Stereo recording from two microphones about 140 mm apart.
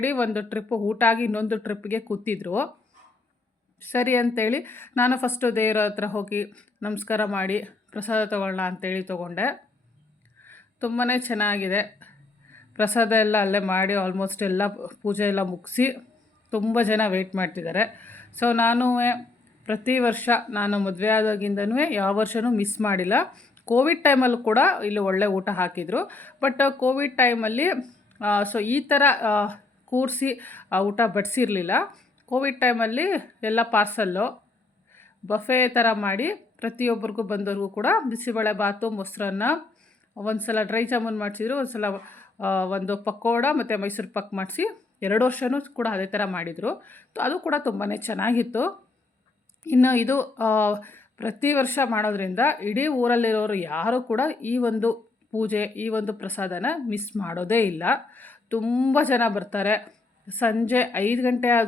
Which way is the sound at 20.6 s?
10° left (ahead or behind).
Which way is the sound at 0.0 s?
10° left (ahead or behind).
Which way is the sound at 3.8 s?
15° left (ahead or behind).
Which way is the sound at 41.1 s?
10° left (ahead or behind).